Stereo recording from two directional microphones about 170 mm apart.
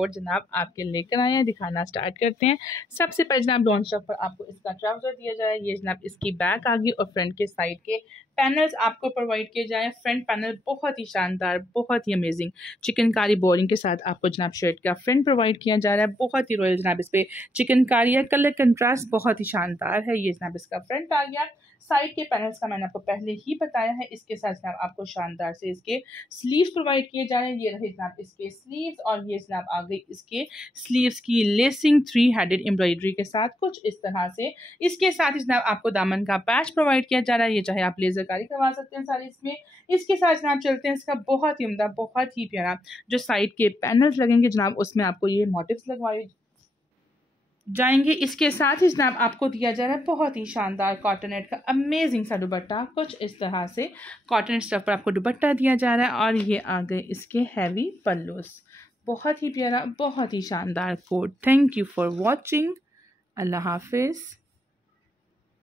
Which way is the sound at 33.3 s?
25° left (ahead or behind).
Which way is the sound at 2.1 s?
40° left (ahead or behind).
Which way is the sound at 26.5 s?
25° left (ahead or behind).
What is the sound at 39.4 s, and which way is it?
A woman's voice, 5° left (ahead or behind).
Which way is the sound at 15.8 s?
10° left (ahead or behind).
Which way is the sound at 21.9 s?
10° left (ahead or behind).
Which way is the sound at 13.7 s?
35° left (ahead or behind).